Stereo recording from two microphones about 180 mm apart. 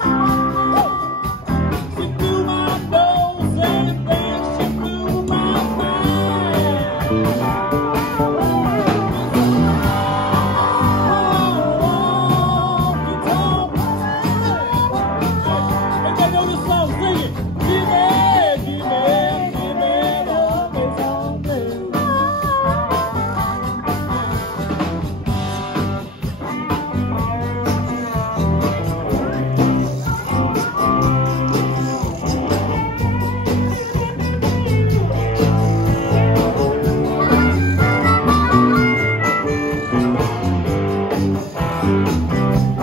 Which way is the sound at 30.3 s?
35° left (ahead or behind).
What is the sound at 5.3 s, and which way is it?
Music, 20° left (ahead or behind).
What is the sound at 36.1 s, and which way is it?
Music, 40° left (ahead or behind).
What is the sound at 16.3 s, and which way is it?
Music, 25° left (ahead or behind).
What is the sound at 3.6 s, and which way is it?
Music, 25° left (ahead or behind).